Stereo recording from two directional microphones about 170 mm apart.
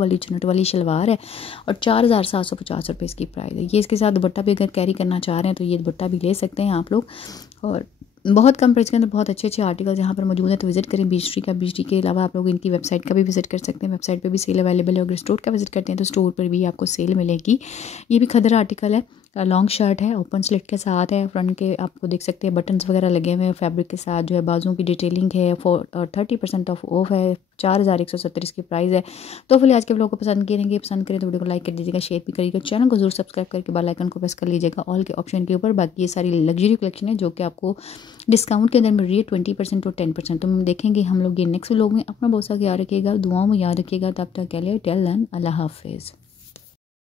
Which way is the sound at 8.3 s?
40° left (ahead or behind).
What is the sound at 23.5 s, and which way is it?
Speech, 40° left (ahead or behind).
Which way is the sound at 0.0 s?
35° left (ahead or behind).